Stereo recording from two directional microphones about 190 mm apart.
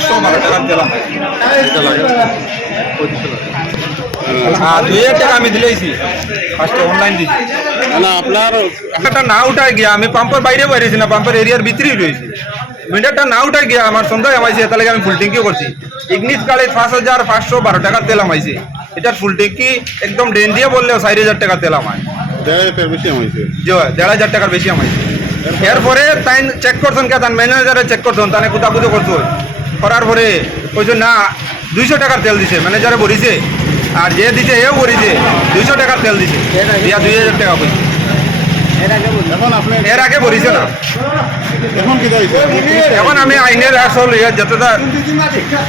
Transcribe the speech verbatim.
দুই হাজার টাকা আমি দিলেছি ফার্স্টে অনলাইন দিচ্ছি না আপনার একটা না উঠায় গিয়া আমি পাম্পের বাইরে বাইরেছি না পাম্পের এরিয়ার ভিতরেই রয়েছি মিটারটা না উঠায় গিয়া আমার সন্ধ্যায় আমাইছে তাহলে আমি ফুল ট্যাঙ্কিও করছি ইগনিস গাড়ি পাঁচ হাজার পাঁচশো বারো টাকার তেল আমাইছে এটার ফুল ট্যাঙ্কি একদম ডেন দিয়ে বললেও চার হাজার টাকা তেল আমায় বেশি আমাইছে দেড় হাজার টাকার বেশি আমাইছে এরপরে তাই চেক করছেন কে তার ম্যানেজারে চেক করছেন তাহলে কুতাকুতো করছো করার পরে কইছো না দুইশো টাকার তেল দিছে ম্যানেজারে ভরিছে আর যে দিছে এও ভরিছে দুইশো টাকার তেল দিছে দিয়া দুই হাজার টাকা পয়সা এর আগে ভরিছে না এখন কি এখন আমি আইনের আসল যতটা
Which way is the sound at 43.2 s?
5° right (ahead or behind).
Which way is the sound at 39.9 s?
5° right (ahead or behind).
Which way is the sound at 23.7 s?
Centre (ahead or behind).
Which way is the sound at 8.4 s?
40° right (ahead or behind).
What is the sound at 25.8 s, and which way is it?
A man's voice, centre (ahead or behind).